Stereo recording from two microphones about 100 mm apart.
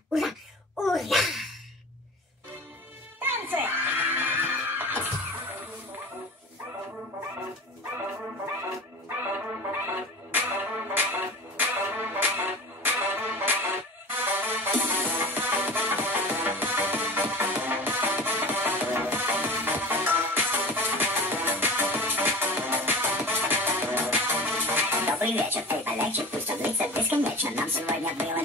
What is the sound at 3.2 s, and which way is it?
Neigh, 20° right (ahead or behind).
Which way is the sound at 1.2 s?
Centre (ahead or behind).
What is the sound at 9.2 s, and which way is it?
Music, 20° right (ahead or behind).